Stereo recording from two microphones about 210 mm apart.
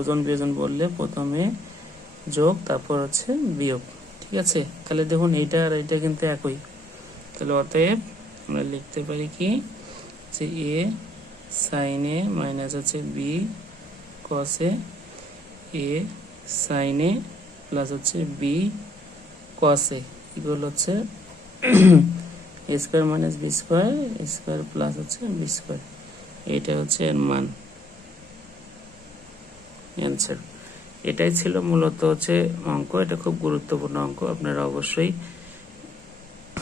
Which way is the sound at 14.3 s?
35° right (ahead or behind).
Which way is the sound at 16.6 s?
30° right (ahead or behind).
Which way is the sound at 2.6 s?
20° right (ahead or behind).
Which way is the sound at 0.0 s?
15° right (ahead or behind).